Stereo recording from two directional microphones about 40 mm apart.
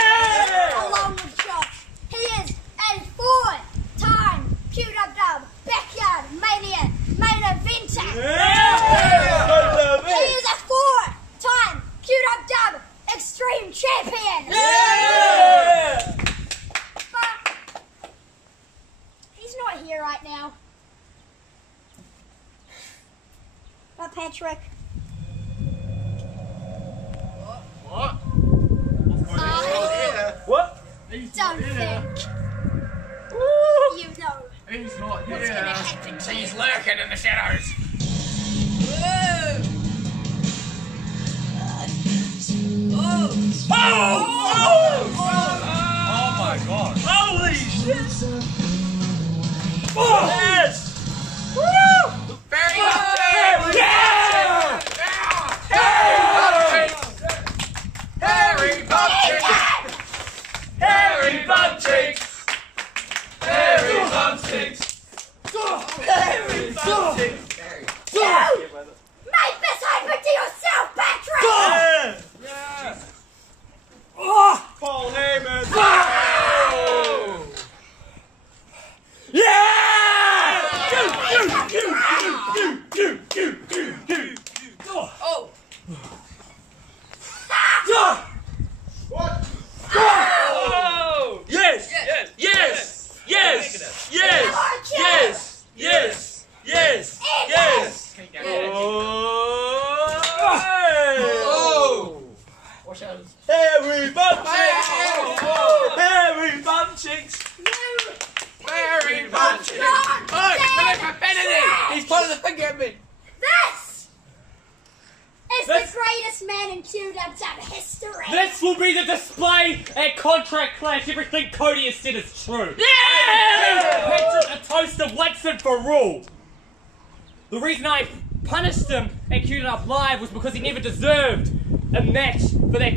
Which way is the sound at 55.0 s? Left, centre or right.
Right.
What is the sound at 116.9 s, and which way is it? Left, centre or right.
Speech, left.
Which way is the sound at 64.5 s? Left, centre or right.
Centre.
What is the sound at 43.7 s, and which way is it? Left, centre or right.
A man's voice, centre.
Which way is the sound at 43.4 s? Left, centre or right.
Centre.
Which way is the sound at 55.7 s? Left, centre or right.
Centre.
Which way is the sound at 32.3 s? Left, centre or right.
Right.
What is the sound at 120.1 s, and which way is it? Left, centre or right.
Speech, centre.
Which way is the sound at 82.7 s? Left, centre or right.
Centre.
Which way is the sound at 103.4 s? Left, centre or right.
Centre.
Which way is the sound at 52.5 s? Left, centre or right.
Right.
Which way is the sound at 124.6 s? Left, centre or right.
Left.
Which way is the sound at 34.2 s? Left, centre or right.
Centre.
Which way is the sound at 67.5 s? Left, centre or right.
Centre.